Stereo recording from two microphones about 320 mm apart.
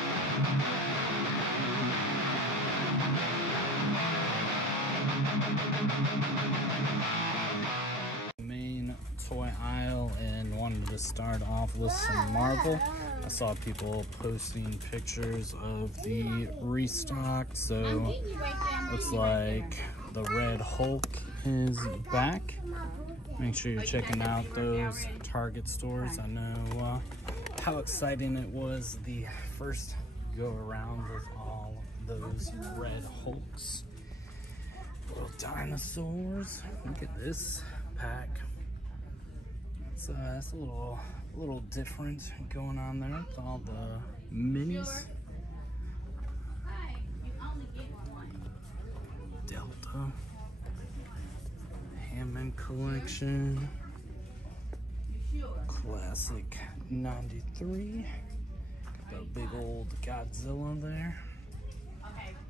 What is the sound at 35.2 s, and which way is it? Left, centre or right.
Speech, centre.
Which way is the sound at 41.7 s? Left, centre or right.
Centre.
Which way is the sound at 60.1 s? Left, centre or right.
Centre.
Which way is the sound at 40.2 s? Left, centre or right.
Centre.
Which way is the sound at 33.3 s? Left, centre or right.
Left.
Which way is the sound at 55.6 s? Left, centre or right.
Centre.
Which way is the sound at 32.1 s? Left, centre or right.
Centre.